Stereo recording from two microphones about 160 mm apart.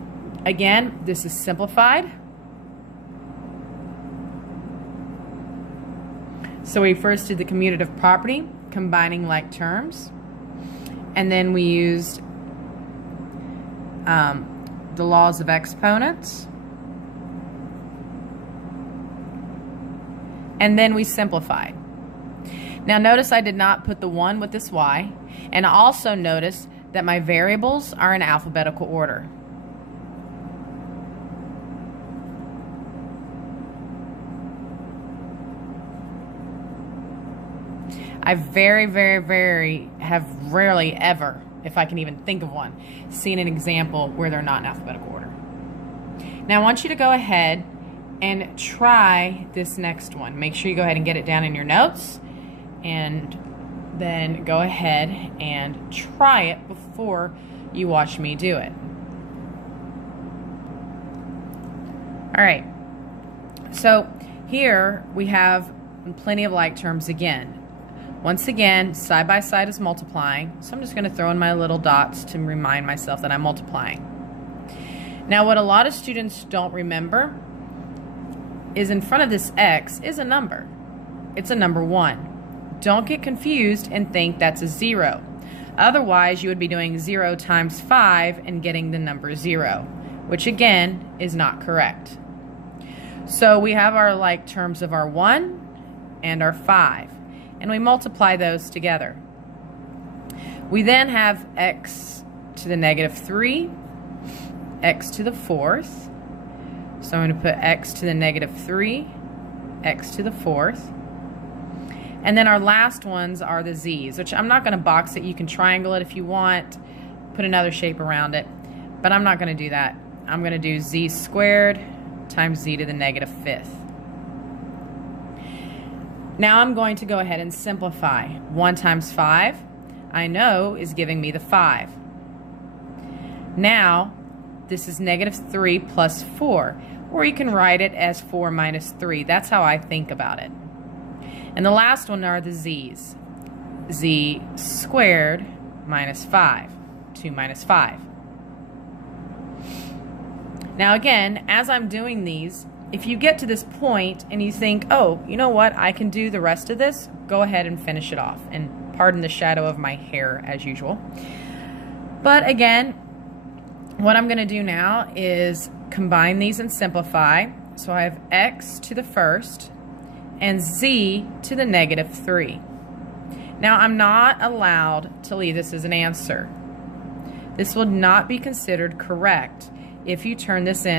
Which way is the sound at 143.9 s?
55° right (ahead or behind).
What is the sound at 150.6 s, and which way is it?
A woman's voice, 55° right (ahead or behind).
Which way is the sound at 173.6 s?
60° right (ahead or behind).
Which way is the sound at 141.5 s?
55° right (ahead or behind).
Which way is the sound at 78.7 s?
55° right (ahead or behind).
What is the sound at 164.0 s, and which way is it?
Speech, 65° right (ahead or behind).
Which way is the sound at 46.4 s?
50° right (ahead or behind).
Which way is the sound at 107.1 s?
60° right (ahead or behind).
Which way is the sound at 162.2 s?
65° right (ahead or behind).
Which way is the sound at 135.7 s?
55° right (ahead or behind).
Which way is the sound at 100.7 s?
60° right (ahead or behind).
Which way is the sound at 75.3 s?
55° right (ahead or behind).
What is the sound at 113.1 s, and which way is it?
Speech, 60° right (ahead or behind).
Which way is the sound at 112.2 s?
55° right (ahead or behind).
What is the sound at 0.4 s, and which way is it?
Speech, 45° right (ahead or behind).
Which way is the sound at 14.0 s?
65° right (ahead or behind).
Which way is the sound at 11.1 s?
60° right (ahead or behind).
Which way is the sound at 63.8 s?
60° right (ahead or behind).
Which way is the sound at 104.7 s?
60° right (ahead or behind).